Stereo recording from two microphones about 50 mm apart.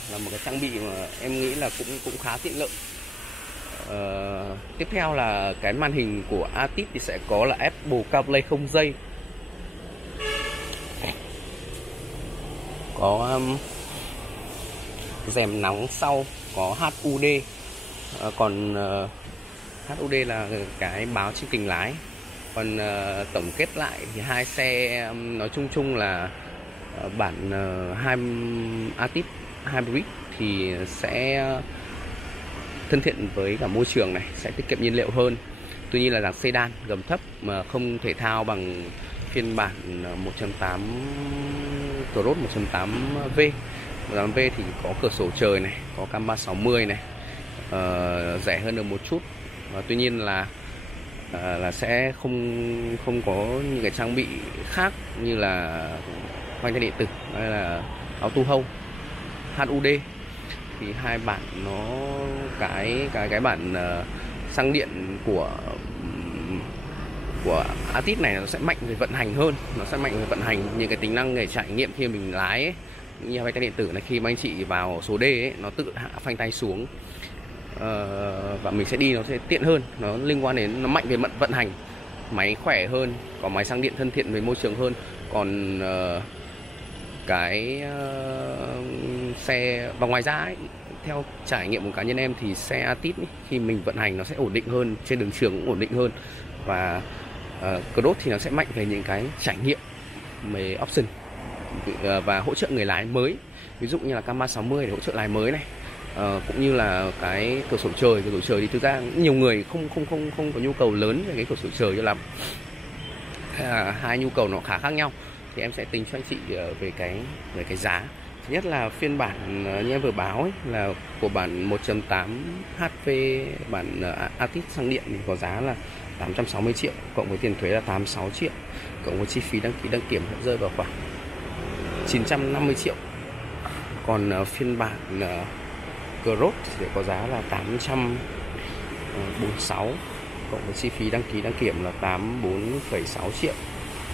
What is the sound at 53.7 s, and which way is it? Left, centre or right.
Speech, right.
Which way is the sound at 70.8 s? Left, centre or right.
Right.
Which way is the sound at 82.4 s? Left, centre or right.
Right.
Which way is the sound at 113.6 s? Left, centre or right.
Right.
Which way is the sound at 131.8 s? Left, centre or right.
Centre.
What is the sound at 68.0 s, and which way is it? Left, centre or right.
Speech, right.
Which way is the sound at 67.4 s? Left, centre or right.
Centre.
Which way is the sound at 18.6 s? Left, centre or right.
Right.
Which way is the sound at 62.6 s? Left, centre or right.
Right.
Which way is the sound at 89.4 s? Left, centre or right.
Right.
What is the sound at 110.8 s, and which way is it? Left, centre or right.
Speech, right.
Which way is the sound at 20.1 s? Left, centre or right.
Right.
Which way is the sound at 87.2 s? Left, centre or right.
Right.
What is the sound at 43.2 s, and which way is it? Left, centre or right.
Speech, right.